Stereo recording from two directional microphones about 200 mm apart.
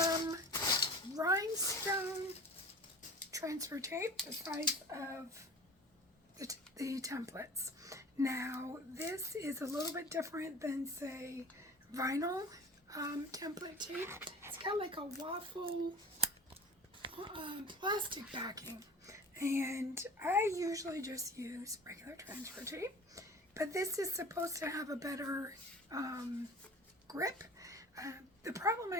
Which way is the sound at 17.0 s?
25° right (ahead or behind).